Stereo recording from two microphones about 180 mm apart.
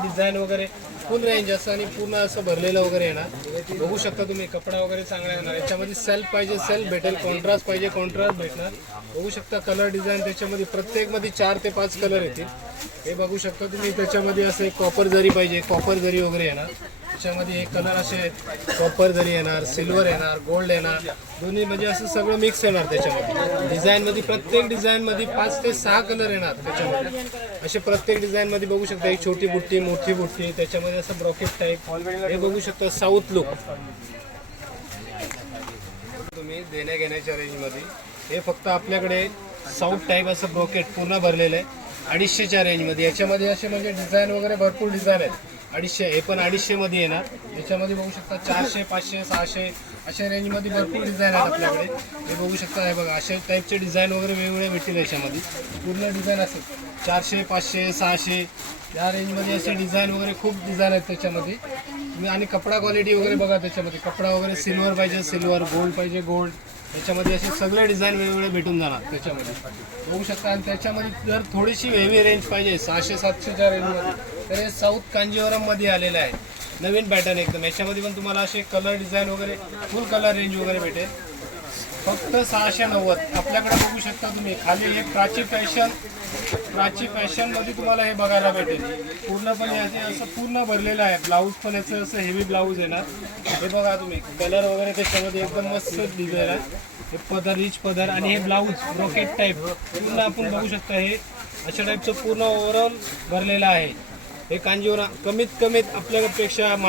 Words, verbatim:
Design वगैरे फुल range असं आणि पूर्ण असं भरलेलं वगैरे येणार. बघू शकता तुम्ही कपडा वगैरे चांगला येणार. याच्यामध्ये सेल्फ पाहिजे सेल्फ भेटेल, कॉन्ट्रास्ट पाहिजे कॉन्ट्रास्ट भेटणार. बघू शकता कलर डिझाईन त्याच्यामध्ये प्रत्येकमध्ये चार ते पाच कलर येतील. हे बघू शकता तुम्ही. त्याच्यामध्ये असं एक कॉपर जरी पाहिजे कॉपर जरी वगैरे येणार. त्याच्यामध्ये एक कलर असे आहेत कॉपर जरी येणार, सिल्वर येणार, गोल्ड येणार, दोन्ही म्हणजे असं सगळं मिक्स येणार. त्याच्यामध्ये डिझाईनमध्ये प्रत्येक डिझाईनमध्ये पाच ते सहा कलर येणार. त्याच्यामध्ये असे प्रत्येक डिझाईनमध्ये बघू शकता. एक छोटी बुट्टी मोठी बुट्टी त्याच्यामध्ये असं ब्रॉकेट टाईप. हे बघू शकता साऊथ लुक तुम्ही देण्या घेण्याच्या रेंजमध्ये. हे फक्त आपल्याकडे साऊथ टाईप असं ब्रॉकेट पूर्ण भरलेलं आहे अडीचशेच्या रेंजमध्ये. याच्यामध्ये असे म्हणजे डिझाईन वगैरे भरपूर डिझाईन आहेत. अडीचशे हे पण अडीचशेमध्ये येणार. याच्यामध्ये बघू शकता चारशे पाचशे सहाशे अशा रेंजमध्ये भरपूर डिझाईन आहेत आपल्याकडे. हे बघू शकता. हे बघा अशा टाईपचे डिझाईन वगैरे वेगवेगळे भेटतील. याच्यामध्ये पूर्ण डिझाईन असेल चारशे पाचशे सहाशे या रेंजमध्ये असे डिझाईन वगैरे खूप डिझाईन आहेत त्याच्यामध्ये. आणि कपडा क्वालिटी वगैरे बघा. त्याच्यामध्ये कपडा वगैरे सिल्वर पाहिजे सिल्वर, गोल्ड पाहिजे गोल्ड. त्याच्यामध्ये असे सगळे डिझाईन वेगवेगळे भेटून जाणार त्याच्यामध्ये बघू शकता. आणि त्याच्यामध्ये जर थोडीशी हेवी रेंज पाहिजे सहाशे सातशेच्या रेंजमध्ये तर हे साऊथ कांजीवरममध्ये आलेलं आहे. नवीन पॅटर्न एकदम. याच्यामध्ये पण तुम्हाला असे कलर डिझाईन वगैरे फुल कलर रेंज वगैरे भेटेल. फक्त सहाशे नव्वद आपल्याकडे बघू शकता तुम्ही. खाली एक प्राची फॅशन प्राची फॅशनमध्ये तुम्हाला हे बघायला भेटेल. पूर्णपणे याचे असं पूर्ण भरलेलं आहे. ब्लाऊज पण याचं असं हेवी ब्लाऊज येणार. हे बघा तुम्ही कलर वगैरे त्याच्यामध्ये एकदम मस्त डिझाईन आहे. हे पदर रिच पदर आणि हे ब्लाऊज ब्रॉकेट टाईप पूर्ण आपण बघू शकता. हे अशा टाईपचं पूर्ण ओव्हरऑल भरलेलं आहे. हे कांजीवरम कमीत कमीत आपल्यापेक्षा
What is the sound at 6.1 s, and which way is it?
A man's voice, 70° right (ahead or behind).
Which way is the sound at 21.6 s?
75° right (ahead or behind).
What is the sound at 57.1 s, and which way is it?
Speech, 60° right (ahead or behind).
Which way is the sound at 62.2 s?
60° right (ahead or behind).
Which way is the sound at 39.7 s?
40° right (ahead or behind).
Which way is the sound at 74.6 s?
65° right (ahead or behind).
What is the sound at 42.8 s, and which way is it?
Speech, 55° right (ahead or behind).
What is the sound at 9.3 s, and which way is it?
A man's voice, 70° right (ahead or behind).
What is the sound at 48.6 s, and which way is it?
Speech, 70° right (ahead or behind).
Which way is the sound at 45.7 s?
60° right (ahead or behind).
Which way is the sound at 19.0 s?
70° right (ahead or behind).